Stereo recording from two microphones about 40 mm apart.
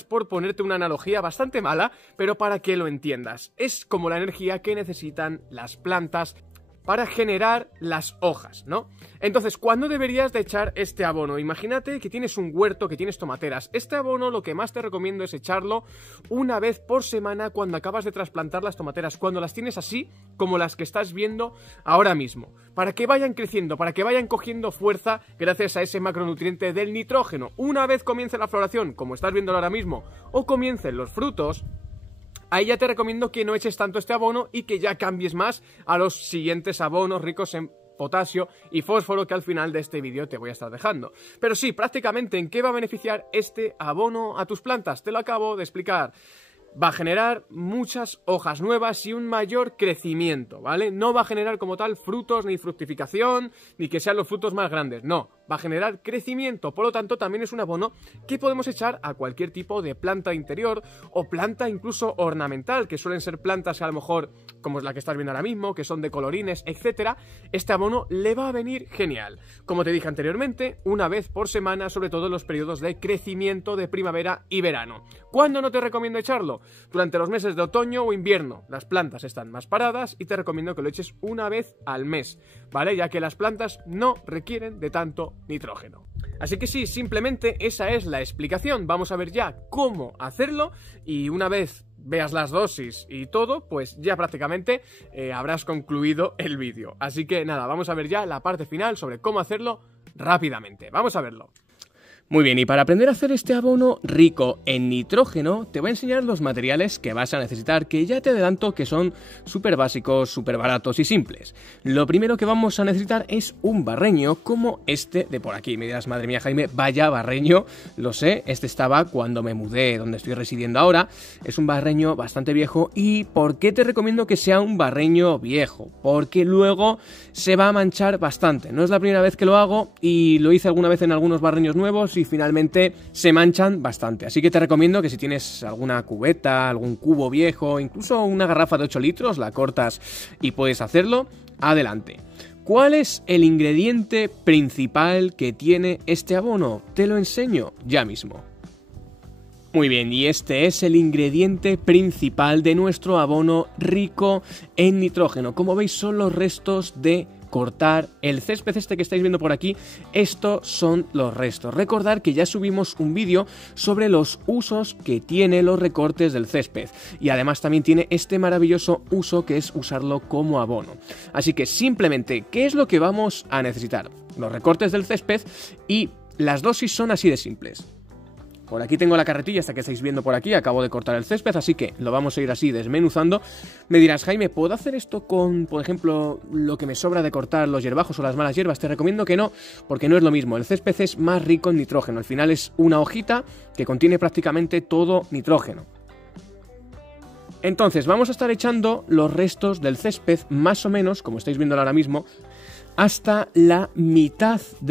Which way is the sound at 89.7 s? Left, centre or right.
Right.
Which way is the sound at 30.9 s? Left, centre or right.
Right.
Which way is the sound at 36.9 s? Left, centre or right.
Right.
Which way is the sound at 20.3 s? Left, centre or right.
Right.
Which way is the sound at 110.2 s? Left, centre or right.
Centre.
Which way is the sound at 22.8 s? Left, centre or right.
Right.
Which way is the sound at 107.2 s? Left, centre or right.
Centre.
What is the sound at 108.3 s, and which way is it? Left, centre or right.
Speech, centre.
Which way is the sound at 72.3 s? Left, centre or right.
Right.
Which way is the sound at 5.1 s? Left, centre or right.
Right.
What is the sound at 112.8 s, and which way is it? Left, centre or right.
Speech, centre.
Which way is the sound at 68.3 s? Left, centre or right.
Right.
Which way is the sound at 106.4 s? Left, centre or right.
Centre.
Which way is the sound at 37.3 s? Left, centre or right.
Right.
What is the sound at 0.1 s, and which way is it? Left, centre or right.
Speech, right.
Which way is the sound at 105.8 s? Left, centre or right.
Left.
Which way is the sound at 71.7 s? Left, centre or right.
Right.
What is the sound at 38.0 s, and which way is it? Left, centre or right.
Speech, right.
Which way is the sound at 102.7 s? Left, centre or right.
Centre.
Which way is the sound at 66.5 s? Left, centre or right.
Right.